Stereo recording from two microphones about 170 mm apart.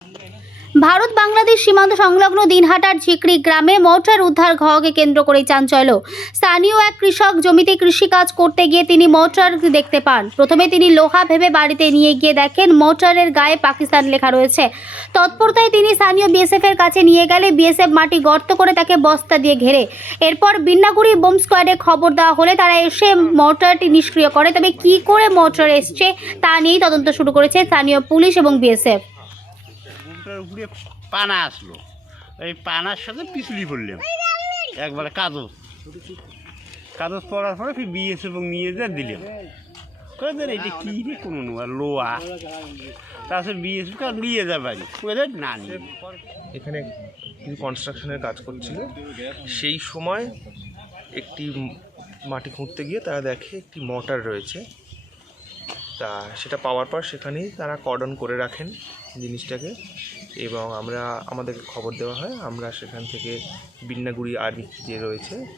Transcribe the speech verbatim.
ভারত বাংলাদেশ সীমান্ত সংলগ্ন দিনহাটার ঝিকড়ি গ্রামে মোটর উদ্ধার ঘটনাকে কেন্দ্র করে চাঞ্চল্য। স্থানীয় এক কৃষক জমিতে কৃষিকাজ করতে গিয়ে তিনি মোটর দেখতে পান। প্রথমে তিনি লোহা ভেবে বাড়িতে নিয়ে গিয়ে দেখেন মোটরের গায়ে পাকিস্তান লেখা রয়েছে। তৎপরতায় তিনি স্থানীয় বিএসএফ এর কাছে নিয়ে গেলে বিএসএফ মাটি গর্ত করে তাকে বস্তা দিয়ে ঘেরে। এরপর বিন্নাগুড়ি বোম স্কোয়াডে খবর দেওয়া হলে তারা এসে মোটরটি নিষ্ক্রিয় করে। তবে কি করে মোটর এসছে তা নিয়েই তদন্ত শুরু করেছে স্থানীয় পুলিশ এবং বিএসএফ। উপরে পানা আসলো, এই পানার সাথে পিছলি পড়লাম একবারে কাগজ কাগজ পড়ার পরে ফির বিএস এবং নিয়ে যা দিলাম কাদের এটা কী রে কোনো লোয়া তারপরে বিএস নিয়ে যা বাড়ি ওদের না নিয়ে এখানে কনস্ট্রাকশনের কাজ করছিল। সেই সময় একটি মাটি খুঁড়তে গিয়ে তারা দেখে একটি মোটর রয়েছে। তা সেটা পাওয়ার পর সেখানেই তারা কর্ডন করে রাখেন জিনিসটাকে এবং আমরা আমাদেরকে খবর দেওয়া হয়। আমরা সেখান থেকে বিন্নাগুড়ি আর্মি যে রয়েছে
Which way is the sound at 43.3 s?
10° right (ahead or behind).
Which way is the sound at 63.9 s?
5° right (ahead or behind).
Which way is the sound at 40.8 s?
10° right (ahead or behind).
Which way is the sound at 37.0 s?
10° right (ahead or behind).